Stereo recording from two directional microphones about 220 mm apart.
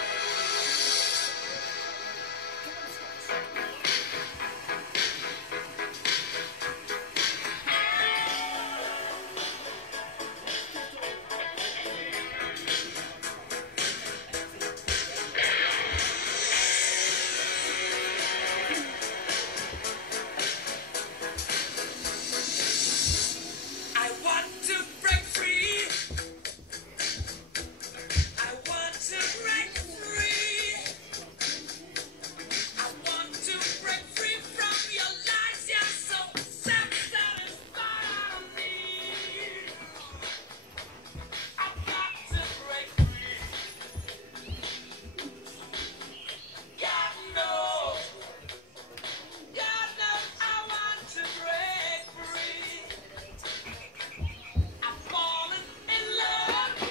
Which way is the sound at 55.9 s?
20° left (ahead or behind).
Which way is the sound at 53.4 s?
20° left (ahead or behind).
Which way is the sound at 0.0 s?
50° left (ahead or behind).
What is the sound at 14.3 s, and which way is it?
Music, 50° left (ahead or behind).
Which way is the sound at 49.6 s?
20° left (ahead or behind).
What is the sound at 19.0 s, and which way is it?
Music, 45° left (ahead or behind).